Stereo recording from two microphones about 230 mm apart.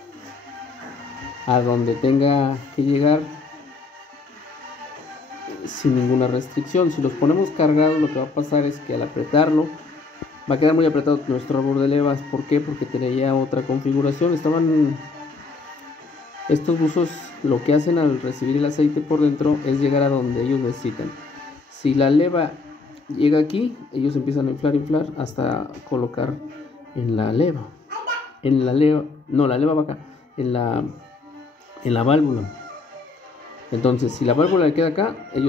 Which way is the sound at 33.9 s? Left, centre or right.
Left.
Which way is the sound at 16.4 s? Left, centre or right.
Left.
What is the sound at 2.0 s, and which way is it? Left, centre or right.
Speech, left.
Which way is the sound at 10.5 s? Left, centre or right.
Left.